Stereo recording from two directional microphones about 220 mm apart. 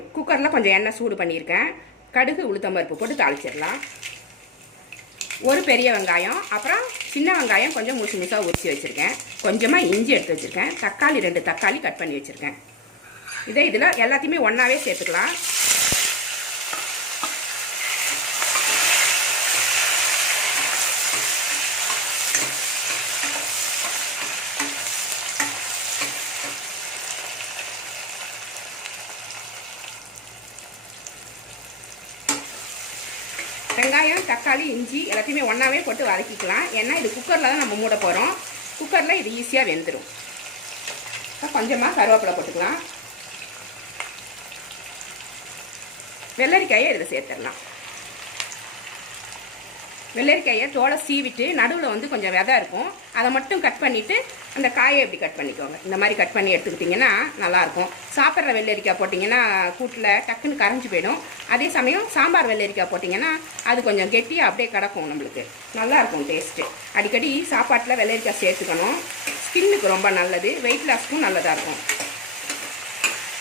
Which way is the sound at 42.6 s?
45° left (ahead or behind).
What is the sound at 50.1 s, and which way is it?
Speech, 50° left (ahead or behind).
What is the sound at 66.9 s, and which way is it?
Speech, 50° left (ahead or behind).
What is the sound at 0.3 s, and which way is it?
Speech, 50° left (ahead or behind).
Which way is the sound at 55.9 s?
50° left (ahead or behind).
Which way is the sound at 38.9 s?
50° left (ahead or behind).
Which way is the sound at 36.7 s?
50° left (ahead or behind).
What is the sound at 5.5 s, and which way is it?
Speech, 55° left (ahead or behind).